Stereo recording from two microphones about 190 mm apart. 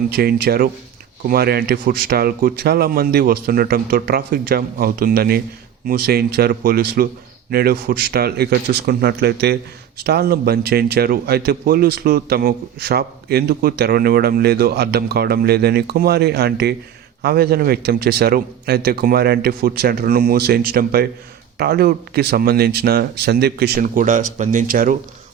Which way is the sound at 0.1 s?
55° right (ahead or behind).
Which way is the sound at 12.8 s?
55° right (ahead or behind).